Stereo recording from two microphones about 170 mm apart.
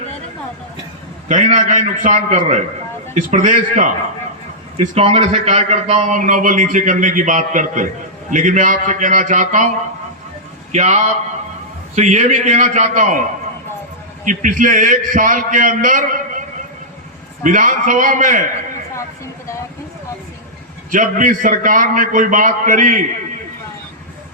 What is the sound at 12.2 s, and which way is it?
A man's voice, 45° right (ahead or behind).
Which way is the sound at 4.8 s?
35° right (ahead or behind).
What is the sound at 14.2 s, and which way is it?
A man's voice, 50° right (ahead or behind).